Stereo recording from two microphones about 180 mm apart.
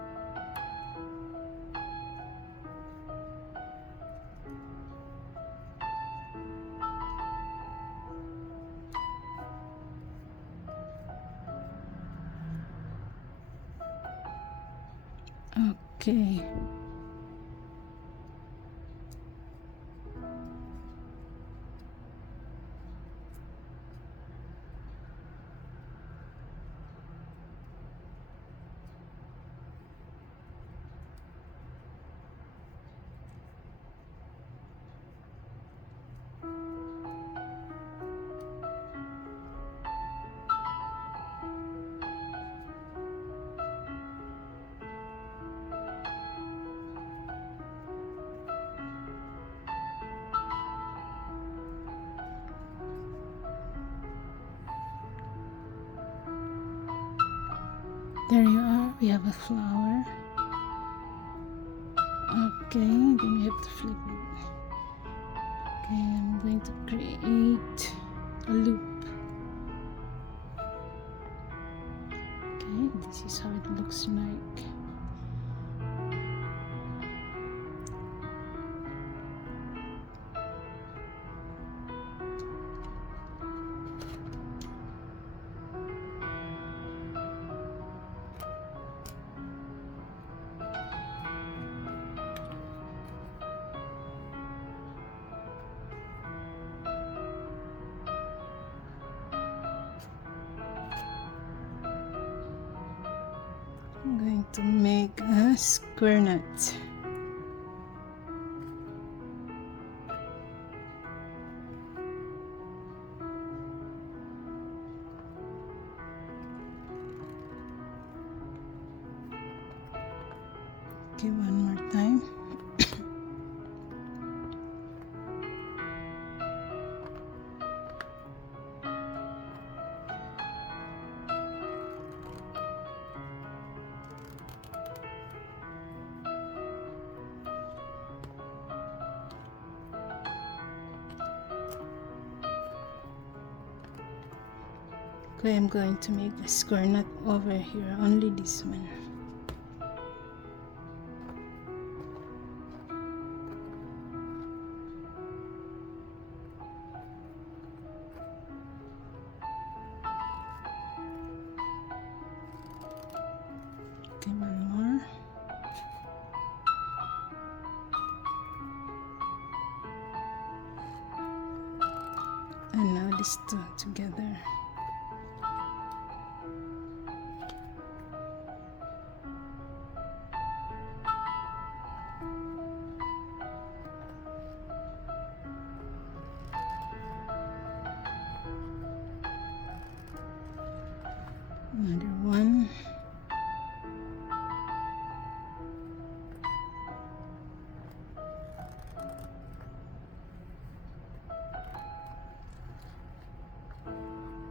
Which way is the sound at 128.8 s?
25° right (ahead or behind).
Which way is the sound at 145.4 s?
70° left (ahead or behind).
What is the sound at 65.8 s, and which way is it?
Speech, 75° left (ahead or behind).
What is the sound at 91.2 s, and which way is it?
Music, 25° right (ahead or behind).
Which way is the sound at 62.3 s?
75° left (ahead or behind).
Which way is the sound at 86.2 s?
25° right (ahead or behind).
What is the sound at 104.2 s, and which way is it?
Music, 75° left (ahead or behind).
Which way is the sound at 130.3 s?
25° right (ahead or behind).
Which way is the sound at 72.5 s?
75° left (ahead or behind).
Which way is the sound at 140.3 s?
25° right (ahead or behind).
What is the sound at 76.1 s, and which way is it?
Music, 30° right (ahead or behind).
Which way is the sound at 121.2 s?
70° left (ahead or behind).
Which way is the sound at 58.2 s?
70° left (ahead or behind).